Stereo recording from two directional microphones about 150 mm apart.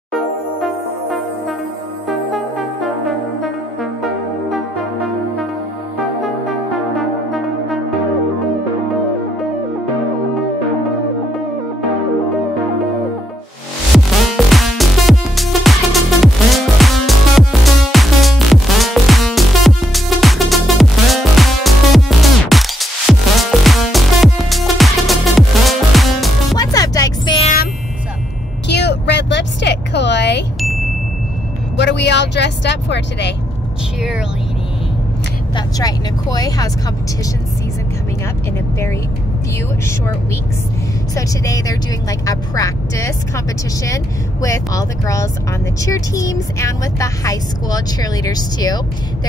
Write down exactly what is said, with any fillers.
Lipstick, Koi. What are we all dressed up for today? Cheerleading. That's right. Nikoi has competition season coming up in a very few short weeks. So today they're doing like a practice competition with all the girls on the cheer teams and with the high school cheerleaders too. They're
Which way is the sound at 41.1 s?
20° left (ahead or behind).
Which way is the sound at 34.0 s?
5° right (ahead or behind).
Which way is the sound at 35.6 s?
25° left (ahead or behind).